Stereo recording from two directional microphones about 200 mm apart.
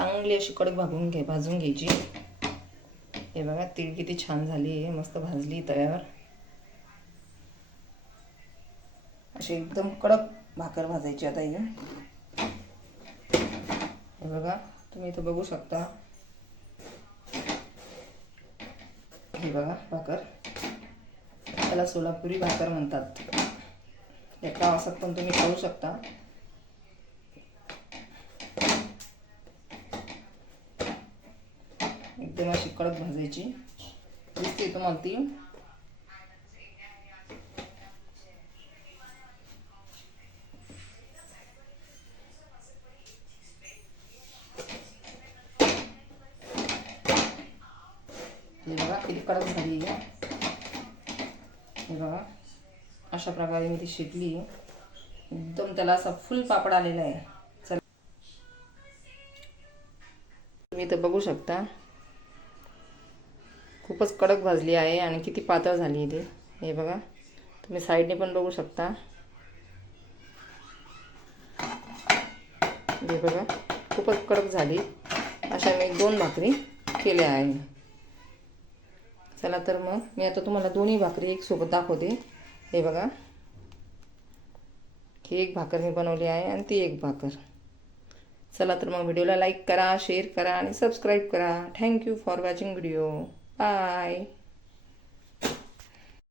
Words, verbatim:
चांगली अशी कडक भाजून घे भाजून घ्यायची. हे बघा तीळ किती छान झाली आहे, मस्त भाजली तव्यावर. अशी एकदम कडक भाकर भाजायची. आता ही हे बघा तुम्ही इथं बघू शकता. हे बघा भाकर, त्याला सोलापुरी भाकर म्हणतात. या प्रवासात पण तुम्ही खाऊ शकता. एकदम अशी कडक भाजायची. दिसते तुम्हाला ती. हे बघा किती कडक झाली आहे. हे बघा अशा प्रकारे मी ती शेकली. एकदम त्याला असा फुल पापड आलेला आहे. चला तुम्ही इथं बघू शकता. खूपच कडक भाजली आहे आणि किती पातळ झाली ती. हे बघा तुम्ही साईडने पण बघू शकता. हे बघा खूपच कडक झाली. अशा मी दोन भाकरी केल्या आहे. चला तर मग मी आता तुम्हाला दोन्ही भाकरी एक सोबत दाखवते. हे बघा ही एक भाकर मी बनवली आहे आणि ती एक भाकर. चला तर मग व्हिडिओला लाईक करा, शेअर करा आणि सबस्क्राईब करा. Thank you for watching video. Bye.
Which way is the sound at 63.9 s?
5° right (ahead or behind).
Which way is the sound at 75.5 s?
5° right (ahead or behind).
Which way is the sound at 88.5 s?
10° right (ahead or behind).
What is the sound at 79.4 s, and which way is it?
A woman's voice, 10° right (ahead or behind).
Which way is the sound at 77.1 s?
10° right (ahead or behind).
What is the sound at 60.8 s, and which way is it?
A woman's voice, 5° right (ahead or behind).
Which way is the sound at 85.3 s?
10° right (ahead or behind).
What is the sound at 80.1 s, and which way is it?
A woman's voice, 30° right (ahead or behind).